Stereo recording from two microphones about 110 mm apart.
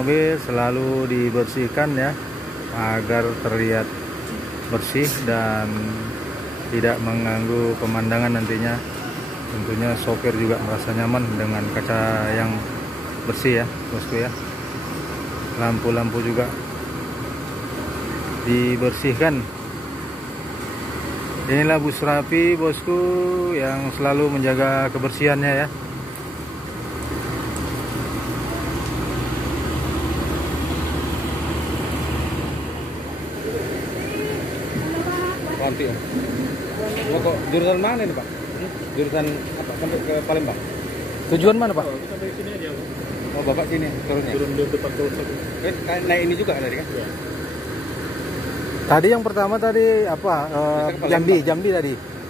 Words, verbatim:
Mobil selalu dibersihkan ya, agar terlihat bersih dan tidak mengganggu pemandangan nantinya. Tentunya sopir juga merasa nyaman dengan kaca yang bersih ya bosku ya. Lampu-lampu juga dibersihkan. Inilah bus rapi bosku yang selalu menjaga kebersihannya ya. Nanti oh, kok jurusan mana ini Pak? Jurusan apa sampai ke Palembang? Tujuan mana Pak? Oh, sampai sini aja. Oh Bapak sini turunnya? Turun di depan tol. Eh naik ini juga tadi kan? Ya. Tadi yang pertama tadi apa? Uh, Jambi, Jambi tadi.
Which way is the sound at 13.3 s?
25° left (ahead or behind).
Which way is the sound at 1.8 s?
15° left (ahead or behind).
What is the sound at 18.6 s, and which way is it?
Speech, 25° left (ahead or behind).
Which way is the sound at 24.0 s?
20° left (ahead or behind).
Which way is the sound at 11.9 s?
10° left (ahead or behind).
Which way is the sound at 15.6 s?
10° left (ahead or behind).